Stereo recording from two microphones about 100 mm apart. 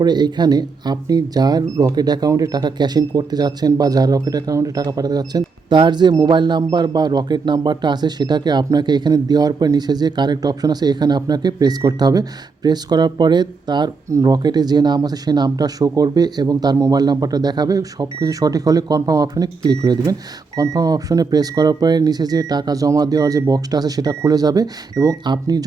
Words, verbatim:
পরে এখানে আপনি যার রকেট অ্যাকাউন্টে টাকা ক্যাশ ইন করতে যাচ্ছেন বা যার রকেট অ্যাকাউন্টে টাকা পাঠাতে যাচ্ছেন তার যে মোবাইল নাম্বার বা রকেট নাম্বারটা আছে সেটাকে আপনাকে এখানে দেওয়ার পর নিচে যে কারেক্ট অপশন আছে এখানে আপনাকে প্রেস করতে হবে। প্রেস করার পরে তার রকেটে যে নাম আছে সেই নামটা শো করবে এবং তার মোবাইল নাম্বারটা দেখাবে। সব কিছু সঠিক হলে কনফার্ম অপশনে ক্লিক করে দেবেন। কনফার্ম অপশনে প্রেস করার পরে নিচে যে টাকা জমা দেওয়ার যে বক্সটা আছে সেটা খুলে যাবে এবং আপনি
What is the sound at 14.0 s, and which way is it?
Speech, 35° right (ahead or behind).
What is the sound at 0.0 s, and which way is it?
Speech, 45° right (ahead or behind).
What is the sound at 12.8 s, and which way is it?
Speech, 45° right (ahead or behind).